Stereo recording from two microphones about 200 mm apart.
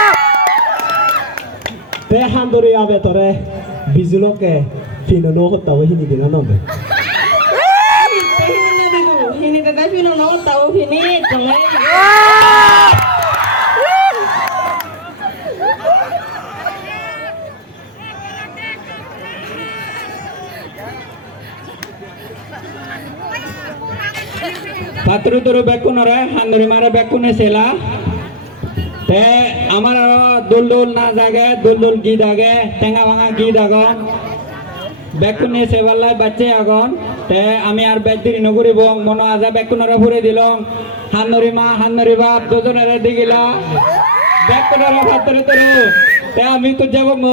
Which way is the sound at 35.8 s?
55° right (ahead or behind).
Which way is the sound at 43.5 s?
50° right (ahead or behind).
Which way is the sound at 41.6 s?
35° left (ahead or behind).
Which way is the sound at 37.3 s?
35° left (ahead or behind).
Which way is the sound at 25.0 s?
35° left (ahead or behind).